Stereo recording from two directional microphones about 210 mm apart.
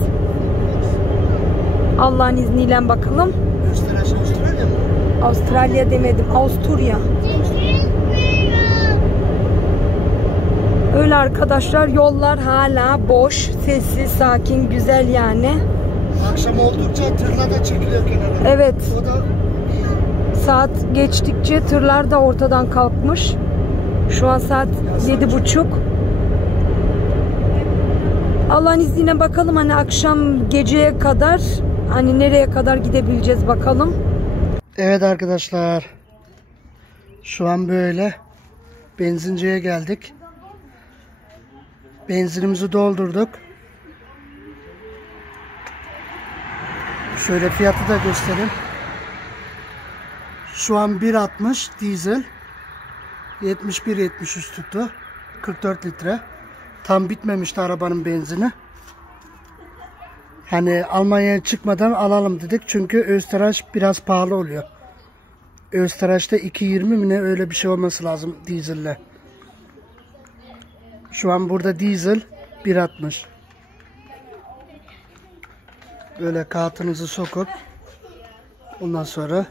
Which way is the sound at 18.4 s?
10° left (ahead or behind).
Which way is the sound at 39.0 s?
Centre (ahead or behind).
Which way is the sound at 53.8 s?
55° right (ahead or behind).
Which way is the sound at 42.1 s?
Centre (ahead or behind).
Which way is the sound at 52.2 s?
55° right (ahead or behind).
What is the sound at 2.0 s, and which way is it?
Speech, 10° left (ahead or behind).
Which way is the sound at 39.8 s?
Centre (ahead or behind).